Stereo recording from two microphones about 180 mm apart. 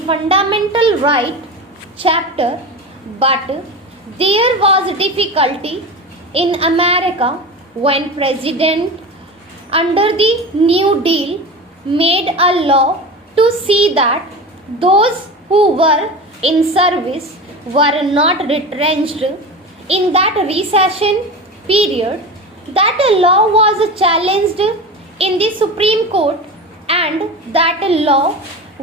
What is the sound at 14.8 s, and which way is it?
A woman's voice, 30° right (ahead or behind).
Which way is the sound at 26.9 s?
30° right (ahead or behind).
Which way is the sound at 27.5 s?
30° right (ahead or behind).